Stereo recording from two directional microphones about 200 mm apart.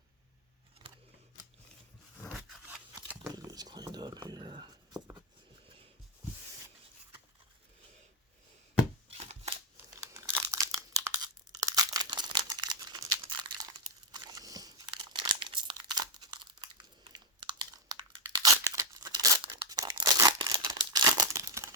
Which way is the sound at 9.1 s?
30° right (ahead or behind).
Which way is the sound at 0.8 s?
20° right (ahead or behind).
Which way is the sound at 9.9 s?
15° right (ahead or behind).